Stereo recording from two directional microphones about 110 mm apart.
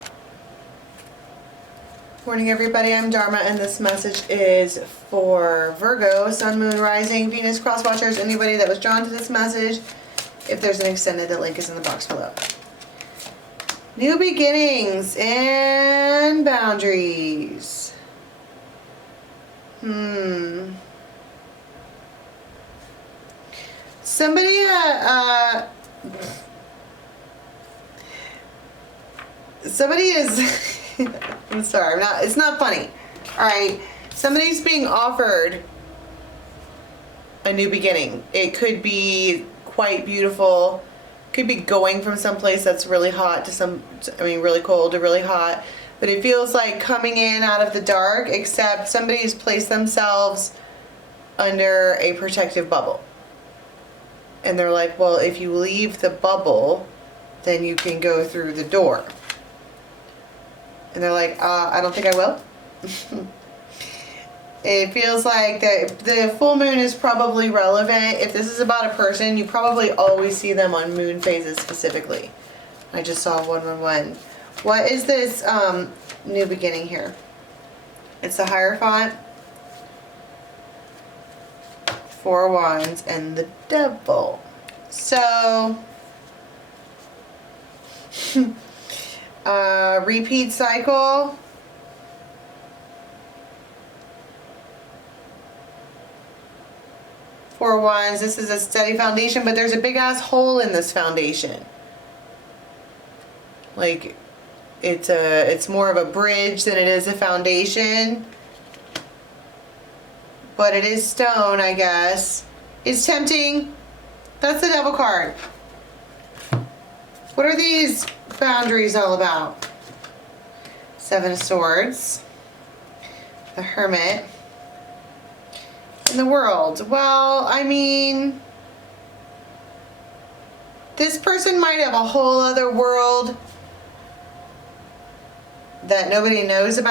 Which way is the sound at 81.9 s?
30° right (ahead or behind).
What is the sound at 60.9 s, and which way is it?
A woman's voice, 35° right (ahead or behind).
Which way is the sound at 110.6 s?
35° right (ahead or behind).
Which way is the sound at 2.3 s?
45° right (ahead or behind).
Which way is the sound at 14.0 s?
35° right (ahead or behind).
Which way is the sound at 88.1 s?
40° right (ahead or behind).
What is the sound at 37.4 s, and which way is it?
A woman's voice, 40° right (ahead or behind).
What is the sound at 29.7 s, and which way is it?
A woman's voice, 40° right (ahead or behind).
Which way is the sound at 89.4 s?
40° right (ahead or behind).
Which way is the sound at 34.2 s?
35° right (ahead or behind).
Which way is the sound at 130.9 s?
35° right (ahead or behind).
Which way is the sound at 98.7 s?
35° right (ahead or behind).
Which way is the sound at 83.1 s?
35° right (ahead or behind).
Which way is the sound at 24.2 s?
40° right (ahead or behind).